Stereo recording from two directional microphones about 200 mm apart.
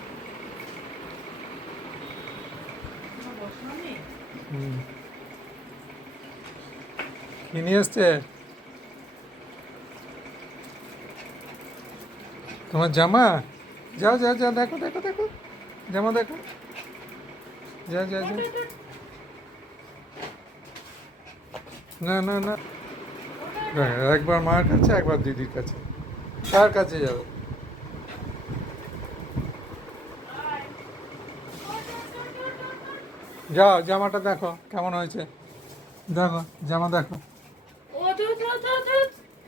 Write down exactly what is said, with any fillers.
কি নিয়ে এসছে তোমার জামা? যাও যাও যাও, দেখো দেখো দেখো জামা দেখো, যা যা যা। না না না, একবার মার কাছে একবার দিদির কাছে, কার কাছে যাবে? যাও জামাটা দেখো কেমন হয়েছে, দেখো জামা দেখো।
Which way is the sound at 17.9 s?
5° left (ahead or behind).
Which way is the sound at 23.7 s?
10° left (ahead or behind).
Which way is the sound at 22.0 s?
10° left (ahead or behind).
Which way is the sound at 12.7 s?
25° left (ahead or behind).